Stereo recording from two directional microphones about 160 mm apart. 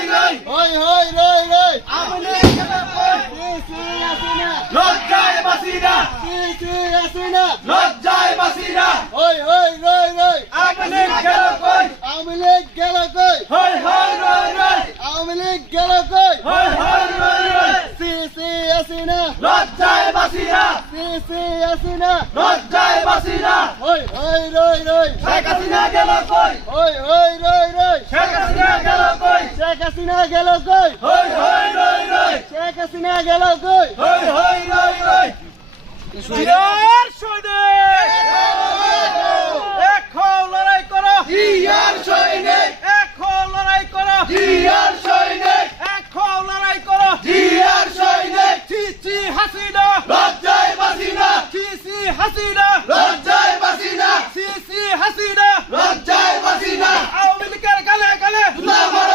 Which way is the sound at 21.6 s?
Centre (ahead or behind).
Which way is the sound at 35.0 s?
20° right (ahead or behind).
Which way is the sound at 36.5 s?
15° right (ahead or behind).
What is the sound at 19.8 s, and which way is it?
Crowd, 10° right (ahead or behind).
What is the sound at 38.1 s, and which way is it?
Speech, 40° right (ahead or behind).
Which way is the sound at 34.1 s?
15° right (ahead or behind).